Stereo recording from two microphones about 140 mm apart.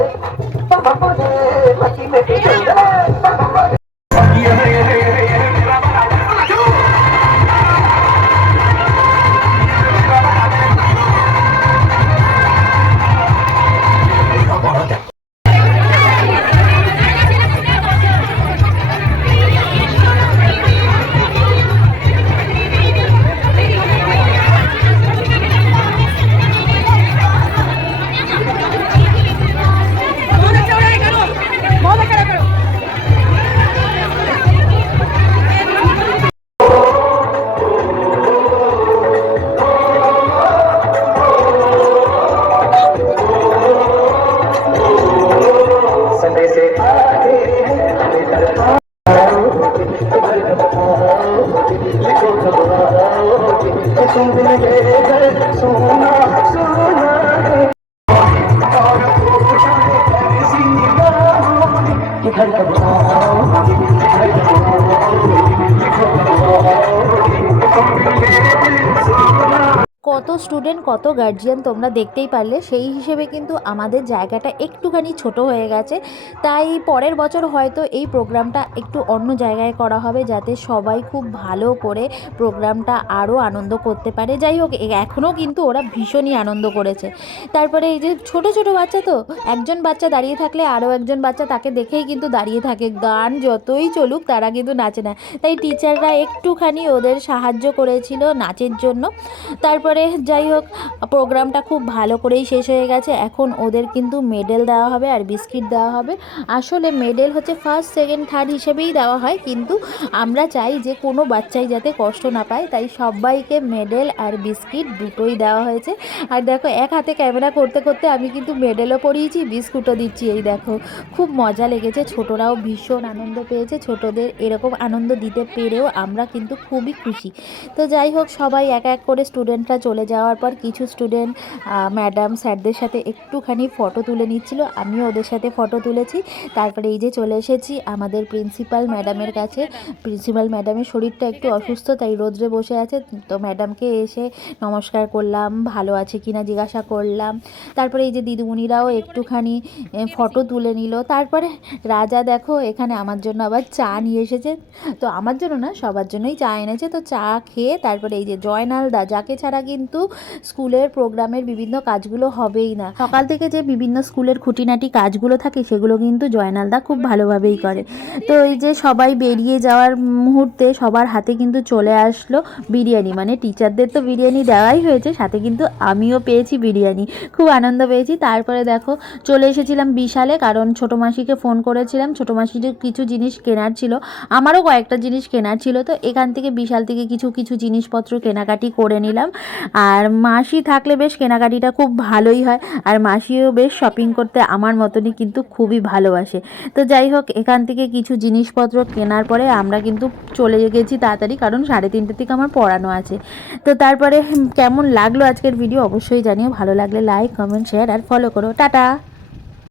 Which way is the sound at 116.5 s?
30° left (ahead or behind).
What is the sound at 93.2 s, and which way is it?
A woman's voice, 30° left (ahead or behind).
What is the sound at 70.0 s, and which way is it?
A woman's voice, 40° left (ahead or behind).